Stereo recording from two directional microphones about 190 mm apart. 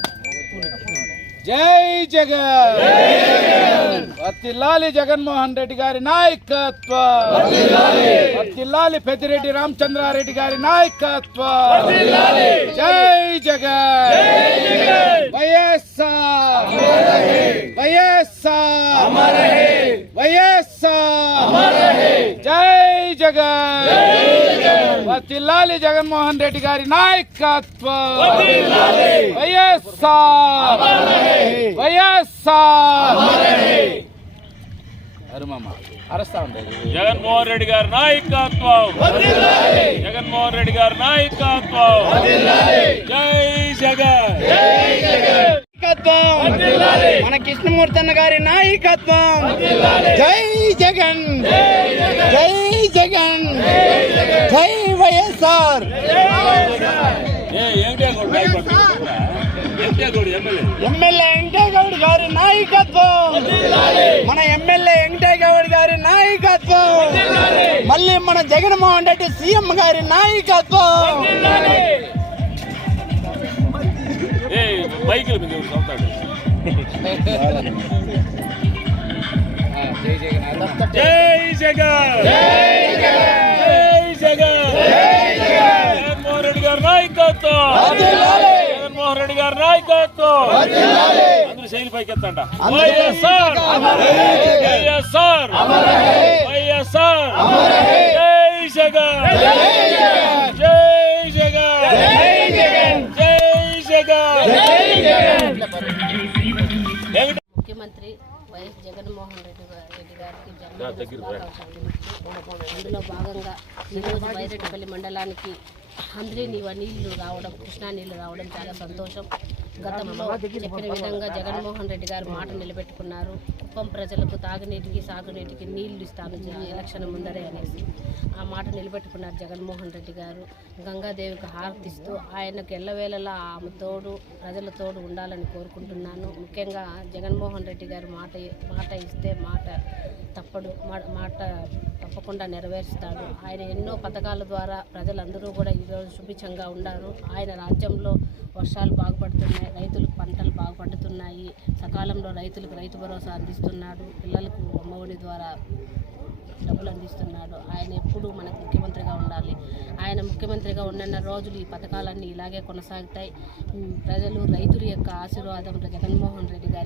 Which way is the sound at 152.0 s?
15° right (ahead or behind).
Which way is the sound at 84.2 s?
35° right (ahead or behind).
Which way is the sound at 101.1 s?
35° right (ahead or behind).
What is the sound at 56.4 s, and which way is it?
A man's voice, centre (ahead or behind).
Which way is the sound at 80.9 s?
55° right (ahead or behind).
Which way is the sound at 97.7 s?
35° right (ahead or behind).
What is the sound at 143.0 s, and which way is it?
Speech, 10° right (ahead or behind).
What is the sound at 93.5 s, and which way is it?
Speech, 50° right (ahead or behind).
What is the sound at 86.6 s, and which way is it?
Music, 10° right (ahead or behind).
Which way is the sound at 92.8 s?
35° right (ahead or behind).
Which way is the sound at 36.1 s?
10° right (ahead or behind).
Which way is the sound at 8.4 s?
10° right (ahead or behind).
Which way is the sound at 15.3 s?
45° right (ahead or behind).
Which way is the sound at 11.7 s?
25° left (ahead or behind).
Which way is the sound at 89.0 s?
Centre (ahead or behind).